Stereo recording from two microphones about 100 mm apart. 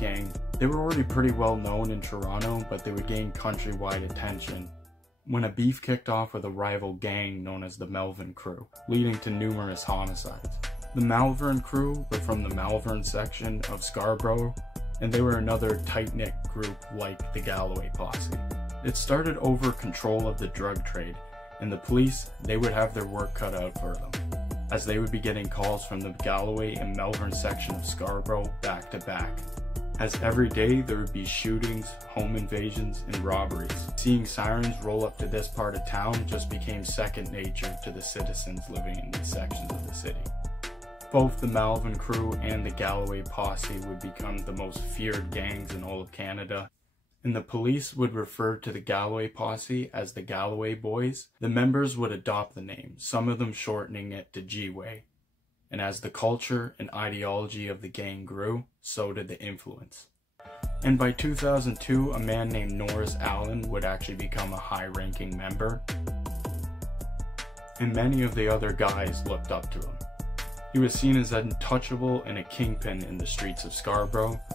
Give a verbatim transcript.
gang. They were already pretty well known in Toronto, but they would gain countrywide attention when a beef kicked off with a rival gang known as the Melvin Crew, leading to numerous homicides. The Malvern Crew were from the Malvern section of Scarborough, and they were another tight-knit group like the Galloway Posse. It started over control of the drug trade, and the police, they would have their work cut out for them, as they would be getting calls from the Galloway and Malvern section of Scarborough back to back. As every day there would be shootings, home invasions, and robberies. Seeing sirens roll up to this part of town just became second nature to the citizens living in these sections of the city. Both the Malvern Crew and the Galloway Posse would become the most feared gangs in all of Canada, and the police would refer to the Galloway Posse as the Galloway Boys. The members would adopt the name, some of them shortening it to G-Way. And as the culture and ideology of the gang grew, so did the influence. And by two thousand two, a man named Norris Allen would actually become a high-ranking member, and many of the other guys looked up to him. He was seen as untouchable and a kingpin in the streets of Scarborough,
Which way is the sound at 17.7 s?
Centre (ahead or behind).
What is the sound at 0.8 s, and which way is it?
Speech, centre (ahead or behind).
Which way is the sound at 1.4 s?
30° left (ahead or behind).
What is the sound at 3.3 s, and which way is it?
Speech, 30° left (ahead or behind).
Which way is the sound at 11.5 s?
Centre (ahead or behind).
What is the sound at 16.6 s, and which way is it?
Speech, 20° left (ahead or behind).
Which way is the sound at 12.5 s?
25° left (ahead or behind).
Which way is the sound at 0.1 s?
Centre (ahead or behind).